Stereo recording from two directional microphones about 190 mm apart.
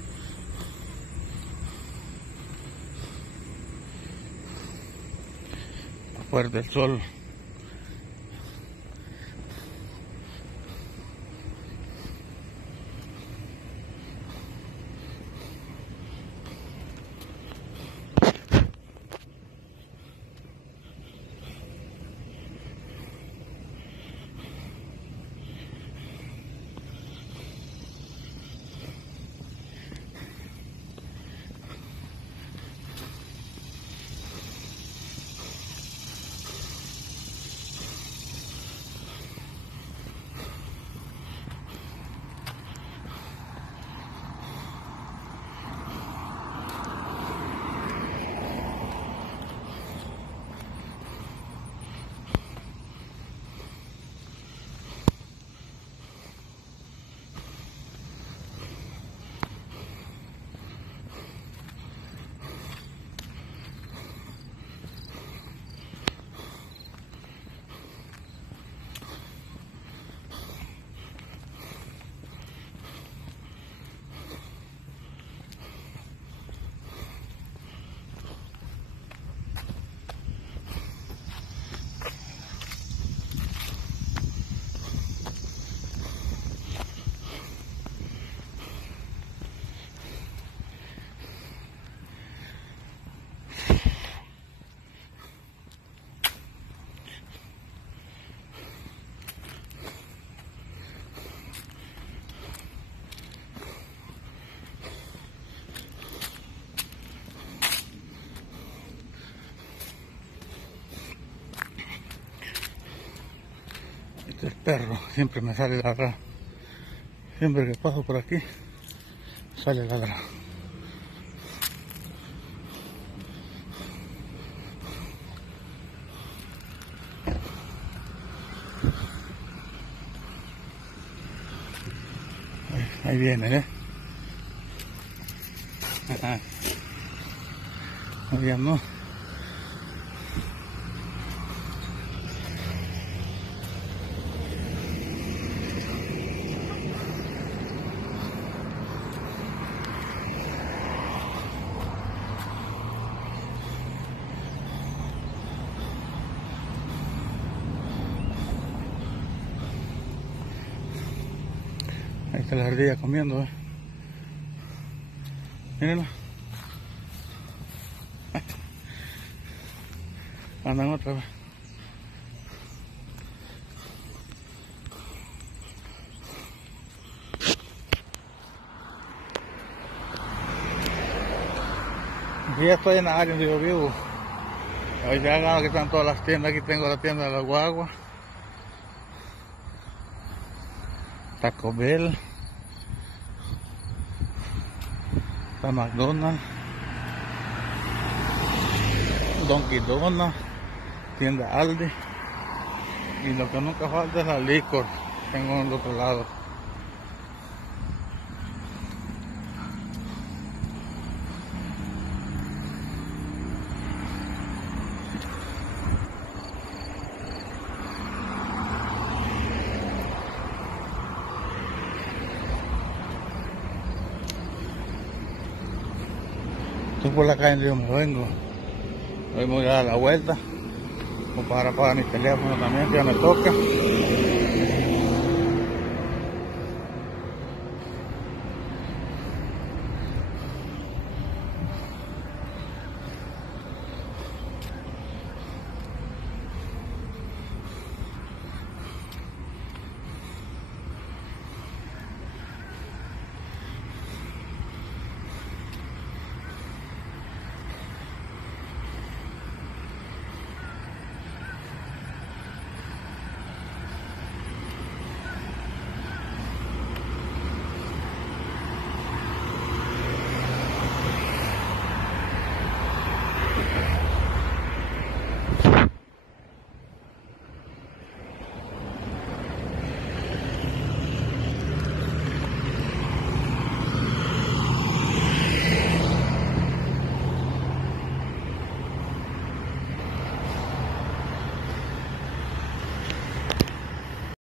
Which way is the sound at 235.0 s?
25° left (ahead or behind).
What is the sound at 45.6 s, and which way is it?
Vehicle, 10° right (ahead or behind).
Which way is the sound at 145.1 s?
45° right (ahead or behind).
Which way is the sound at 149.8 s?
45° right (ahead or behind).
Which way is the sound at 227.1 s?
20° right (ahead or behind).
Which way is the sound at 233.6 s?
30° left (ahead or behind).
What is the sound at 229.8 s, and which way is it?
A man's voice, 15° right (ahead or behind).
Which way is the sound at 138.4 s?
20° right (ahead or behind).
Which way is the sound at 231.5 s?
15° right (ahead or behind).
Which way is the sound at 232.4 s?
Centre (ahead or behind).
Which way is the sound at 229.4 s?
Centre (ahead or behind).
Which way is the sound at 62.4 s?
15° right (ahead or behind).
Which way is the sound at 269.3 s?
30° left (ahead or behind).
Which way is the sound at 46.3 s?
20° right (ahead or behind).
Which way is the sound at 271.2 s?
50° left (ahead or behind).